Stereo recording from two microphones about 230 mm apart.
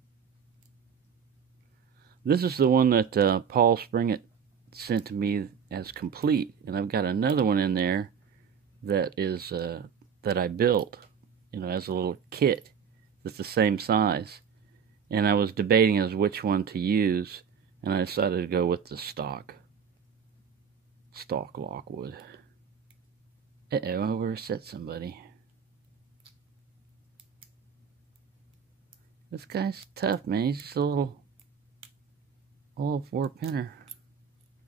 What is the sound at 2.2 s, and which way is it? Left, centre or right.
Speech, right.